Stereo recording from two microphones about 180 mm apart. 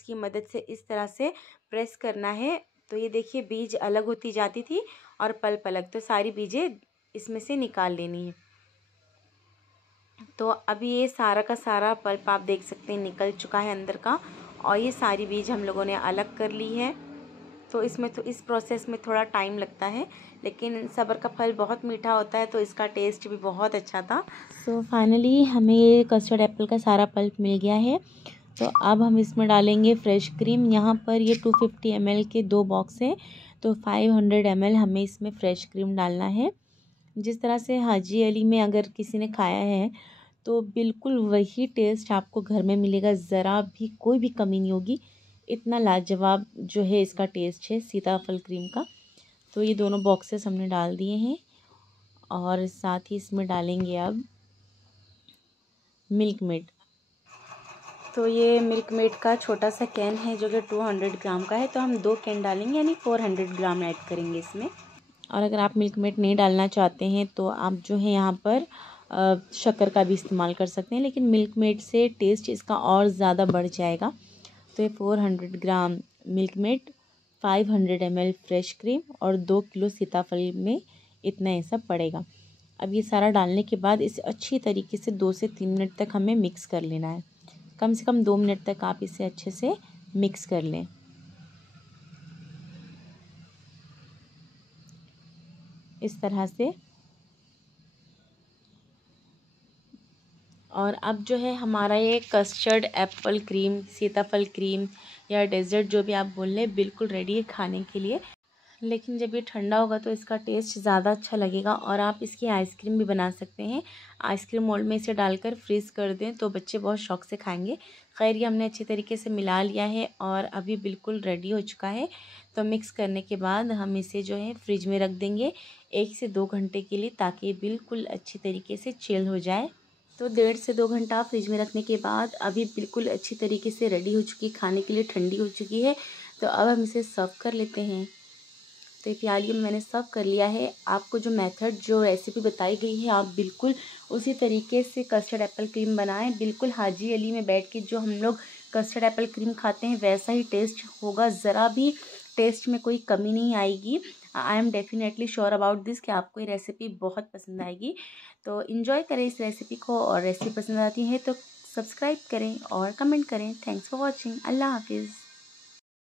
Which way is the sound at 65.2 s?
5° right (ahead or behind).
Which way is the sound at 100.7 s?
5° right (ahead or behind).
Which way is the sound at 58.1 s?
15° left (ahead or behind).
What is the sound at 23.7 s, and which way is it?
A woman's voice, 20° left (ahead or behind).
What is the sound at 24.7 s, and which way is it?
A woman's voice, 10° left (ahead or behind).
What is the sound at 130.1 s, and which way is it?
Speech, 20° left (ahead or behind).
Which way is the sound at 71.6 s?
Centre (ahead or behind).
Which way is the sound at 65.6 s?
Centre (ahead or behind).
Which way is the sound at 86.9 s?
Centre (ahead or behind).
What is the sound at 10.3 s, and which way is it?
Speech, 15° left (ahead or behind).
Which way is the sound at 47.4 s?
5° right (ahead or behind).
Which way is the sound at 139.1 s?
15° left (ahead or behind).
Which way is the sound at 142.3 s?
25° left (ahead or behind).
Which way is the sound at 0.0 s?
15° left (ahead or behind).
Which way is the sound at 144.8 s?
10° left (ahead or behind).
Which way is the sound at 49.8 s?
5° right (ahead or behind).